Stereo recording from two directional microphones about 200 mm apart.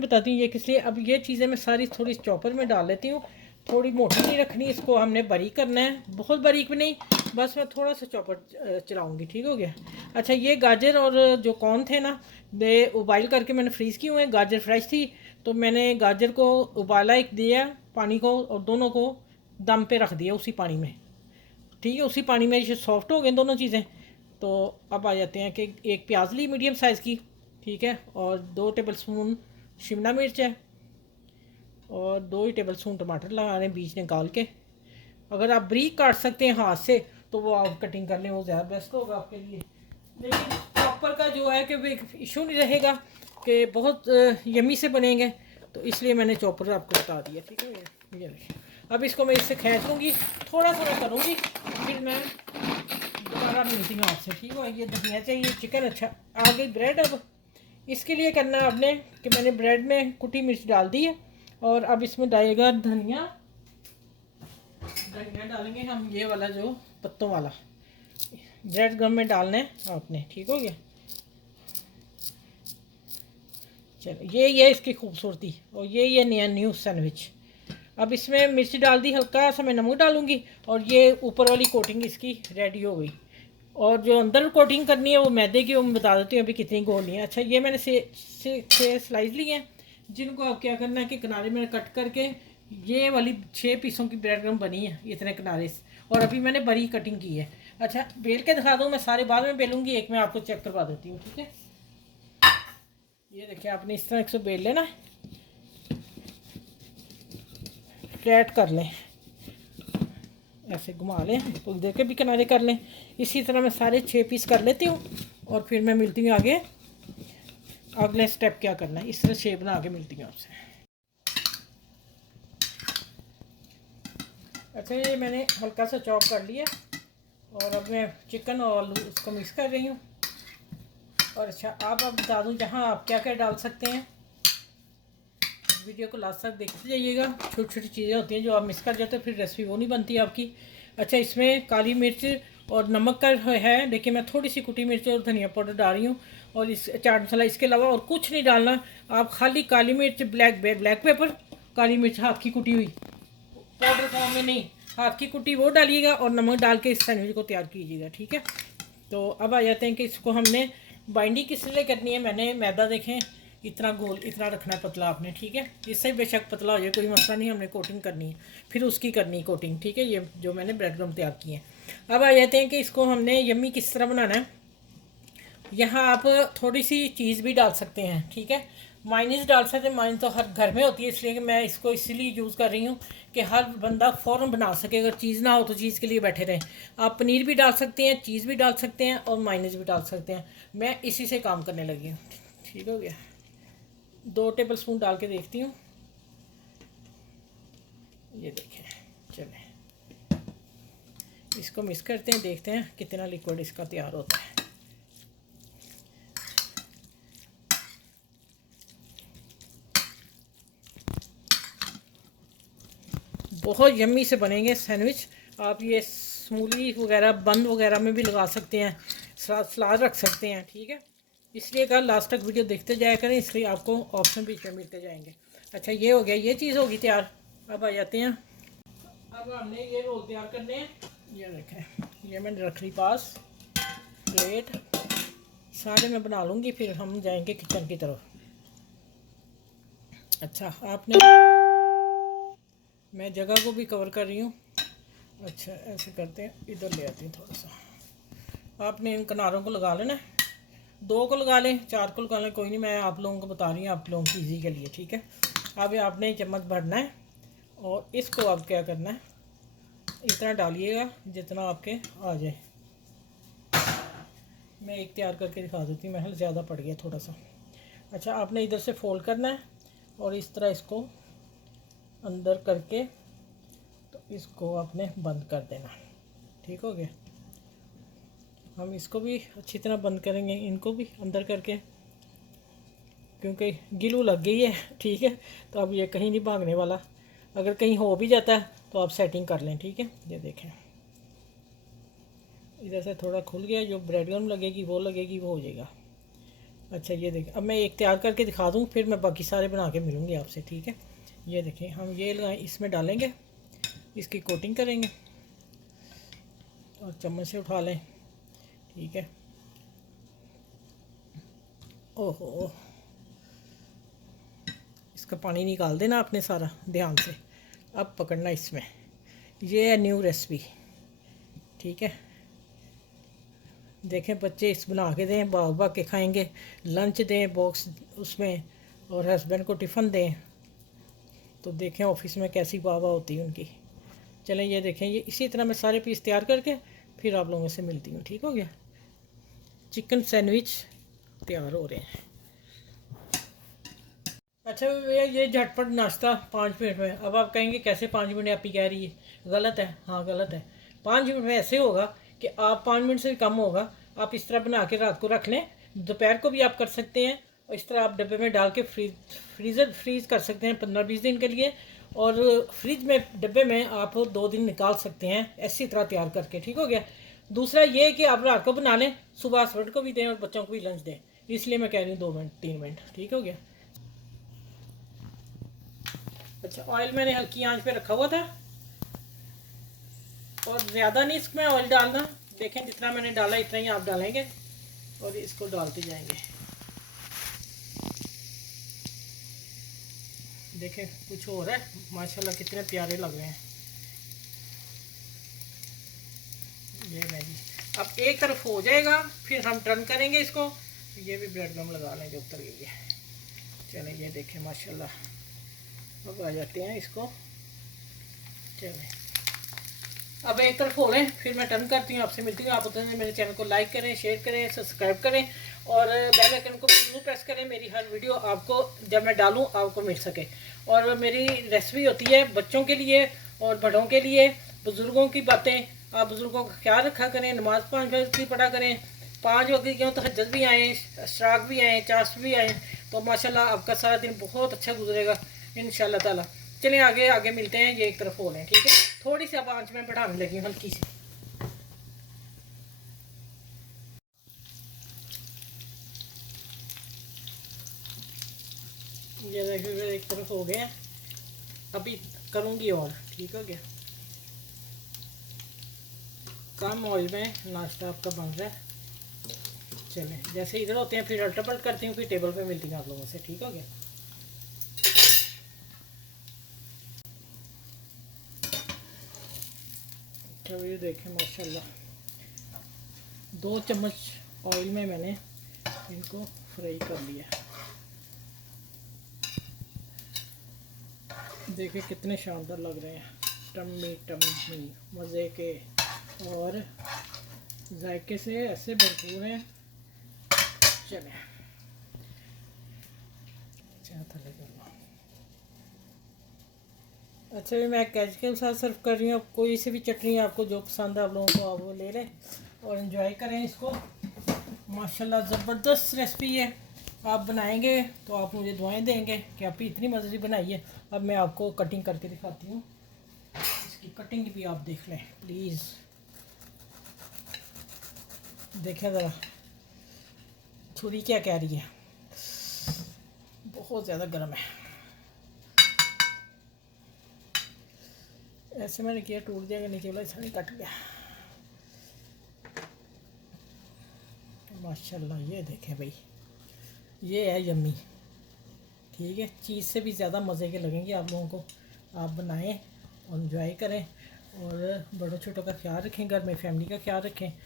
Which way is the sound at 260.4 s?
40° left (ahead or behind).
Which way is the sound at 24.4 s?
40° left (ahead or behind).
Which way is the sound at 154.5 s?
40° left (ahead or behind).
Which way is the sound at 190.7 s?
40° left (ahead or behind).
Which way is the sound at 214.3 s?
55° left (ahead or behind).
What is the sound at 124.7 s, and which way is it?
Speech, 40° left (ahead or behind).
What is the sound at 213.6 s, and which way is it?
Speech, 50° left (ahead or behind).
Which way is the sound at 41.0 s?
55° left (ahead or behind).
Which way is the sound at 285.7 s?
25° left (ahead or behind).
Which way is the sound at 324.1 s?
40° left (ahead or behind).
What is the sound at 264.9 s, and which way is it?
Speech, 50° left (ahead or behind).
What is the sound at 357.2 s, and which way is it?
Speech, 35° left (ahead or behind).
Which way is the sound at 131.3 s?
45° left (ahead or behind).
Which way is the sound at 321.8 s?
40° left (ahead or behind).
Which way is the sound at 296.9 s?
30° left (ahead or behind).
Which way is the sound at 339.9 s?
55° left (ahead or behind).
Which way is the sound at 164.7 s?
40° left (ahead or behind).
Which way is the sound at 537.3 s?
50° left (ahead or behind).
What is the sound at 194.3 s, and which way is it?
Speech, 45° left (ahead or behind).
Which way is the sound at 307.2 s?
35° left (ahead or behind).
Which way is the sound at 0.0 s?
35° left (ahead or behind).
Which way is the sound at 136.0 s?
50° left (ahead or behind).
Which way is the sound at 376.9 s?
70° right (ahead or behind).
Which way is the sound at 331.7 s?
40° left (ahead or behind).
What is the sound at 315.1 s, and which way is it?
Speech, 45° left (ahead or behind).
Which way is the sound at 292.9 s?
30° left (ahead or behind).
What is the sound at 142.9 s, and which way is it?
Speech, 45° left (ahead or behind).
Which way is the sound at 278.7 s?
30° left (ahead or behind).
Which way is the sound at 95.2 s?
50° left (ahead or behind).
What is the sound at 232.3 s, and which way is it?
Speech, 55° left (ahead or behind).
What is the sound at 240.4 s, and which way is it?
Speech, 45° left (ahead or behind).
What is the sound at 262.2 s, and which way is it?
Speech, 40° left (ahead or behind).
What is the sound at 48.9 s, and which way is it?
Speech, 45° left (ahead or behind).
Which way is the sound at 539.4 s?
55° left (ahead or behind).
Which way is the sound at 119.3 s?
40° left (ahead or behind).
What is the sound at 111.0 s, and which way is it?
A woman's voice, 35° left (ahead or behind).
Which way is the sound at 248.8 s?
40° left (ahead or behind).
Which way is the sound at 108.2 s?
35° left (ahead or behind).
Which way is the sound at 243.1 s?
40° left (ahead or behind).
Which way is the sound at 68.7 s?
45° left (ahead or behind).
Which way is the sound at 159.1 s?
45° left (ahead or behind).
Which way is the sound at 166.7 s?
50° left (ahead or behind).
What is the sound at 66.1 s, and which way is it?
Speech, 55° left (ahead or behind).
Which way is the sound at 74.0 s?
35° left (ahead or behind).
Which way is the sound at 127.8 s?
45° left (ahead or behind).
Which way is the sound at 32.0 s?
40° left (ahead or behind).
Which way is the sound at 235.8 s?
40° left (ahead or behind).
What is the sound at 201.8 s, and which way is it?
Speech, 45° left (ahead or behind).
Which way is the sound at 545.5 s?
55° left (ahead or behind).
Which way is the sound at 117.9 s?
40° left (ahead or behind).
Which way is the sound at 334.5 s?
45° left (ahead or behind).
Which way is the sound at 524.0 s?
40° left (ahead or behind).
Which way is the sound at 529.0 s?
40° left (ahead or behind).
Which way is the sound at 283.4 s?
30° left (ahead or behind).